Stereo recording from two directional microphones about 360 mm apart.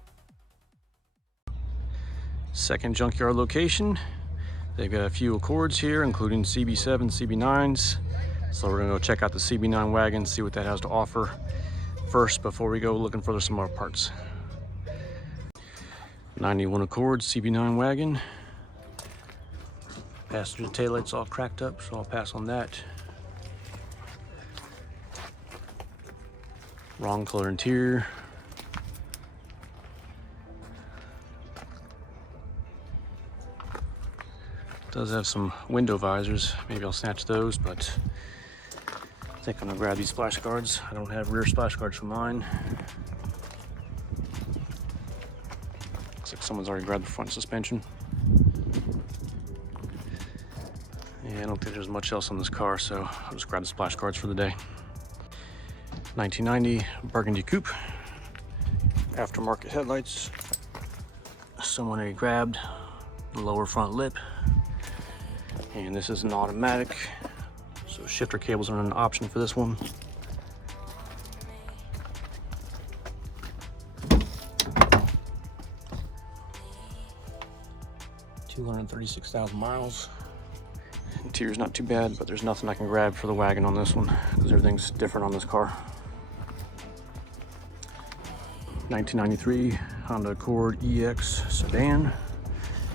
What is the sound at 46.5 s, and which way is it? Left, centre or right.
Speech, centre.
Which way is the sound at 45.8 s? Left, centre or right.
Centre.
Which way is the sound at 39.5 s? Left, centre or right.
Centre.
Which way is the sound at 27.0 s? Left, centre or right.
Centre.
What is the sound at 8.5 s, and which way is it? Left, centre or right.
Speech, centre.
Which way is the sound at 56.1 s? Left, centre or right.
Centre.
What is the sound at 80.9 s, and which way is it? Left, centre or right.
Speech, centre.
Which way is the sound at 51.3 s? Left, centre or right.
Centre.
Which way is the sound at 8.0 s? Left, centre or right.
Right.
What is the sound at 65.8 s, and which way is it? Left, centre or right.
Speech, centre.